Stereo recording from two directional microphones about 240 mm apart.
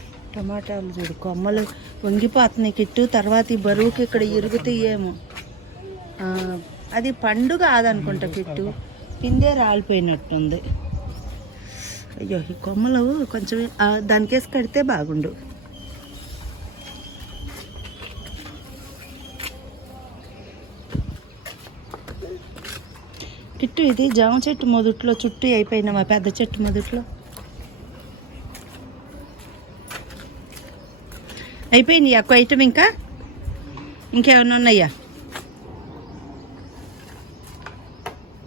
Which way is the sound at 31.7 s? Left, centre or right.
Right.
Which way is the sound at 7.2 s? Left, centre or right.
Centre.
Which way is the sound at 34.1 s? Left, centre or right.
Right.